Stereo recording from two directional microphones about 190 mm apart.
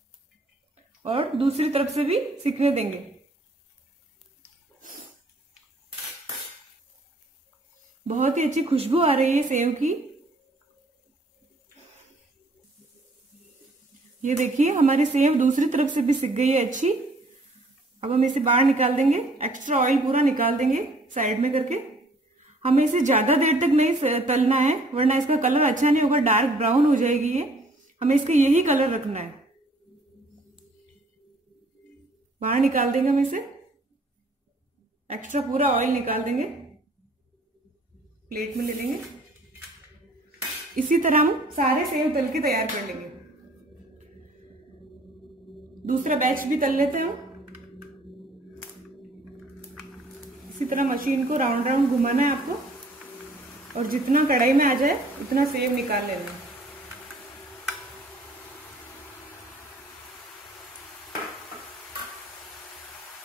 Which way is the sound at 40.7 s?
45° right (ahead or behind).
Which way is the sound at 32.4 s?
45° right (ahead or behind).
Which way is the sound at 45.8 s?
45° right (ahead or behind).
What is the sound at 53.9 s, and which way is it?
A woman's voice, 50° right (ahead or behind).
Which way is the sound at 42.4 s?
55° right (ahead or behind).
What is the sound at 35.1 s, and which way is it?
A woman's voice, 40° right (ahead or behind).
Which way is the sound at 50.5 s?
45° right (ahead or behind).